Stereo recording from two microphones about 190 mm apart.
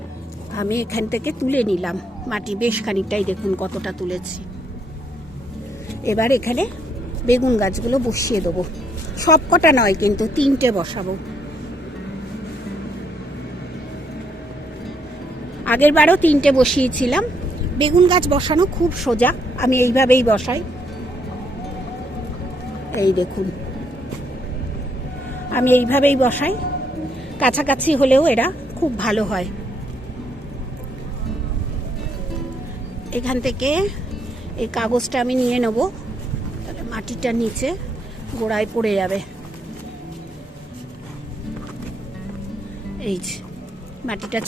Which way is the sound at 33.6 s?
5° right (ahead or behind).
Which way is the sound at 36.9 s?
Centre (ahead or behind).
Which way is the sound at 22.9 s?
20° left (ahead or behind).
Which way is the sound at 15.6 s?
10° left (ahead or behind).